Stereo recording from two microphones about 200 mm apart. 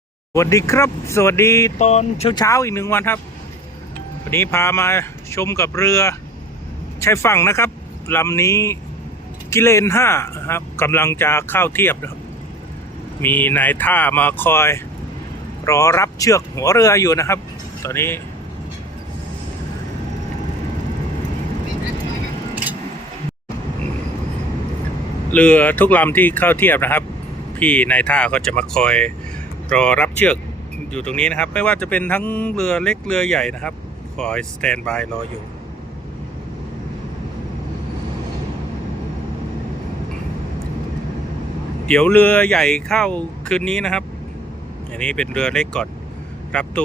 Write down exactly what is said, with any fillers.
สวัสดีครับสวัสดีตอนเช้าๆอีกหนึ่งวันครับวันนี้พามาชมกับเรือชายฝั่งนะครับลำนี้กิเลนห้าครับกำลังจะเข้าเทียบนะครับมีนายท่ามาคอยรอรับเชือกหัวเรืออยู่นะครับตอนนี้เรือทุกลำที่เข้าเทียบนะครับพี่นายท่าก็จะมาคอยรอรับเชือกอยู่ตรงนี้นะครับไม่ว่าจะเป็นทั้งเรือเล็กเรือใหญ่นะครับคอยสแตนบายรออยู่เดี๋ยวเรือใหญ่เข้าคืนนี้นะครับอันนี้เป็นเรือเล็กก่อนรับตัว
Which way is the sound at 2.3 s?
15° left (ahead or behind).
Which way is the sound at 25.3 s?
5° left (ahead or behind).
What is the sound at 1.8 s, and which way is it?
Speech, 35° left (ahead or behind).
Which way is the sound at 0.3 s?
15° left (ahead or behind).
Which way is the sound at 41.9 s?
5° left (ahead or behind).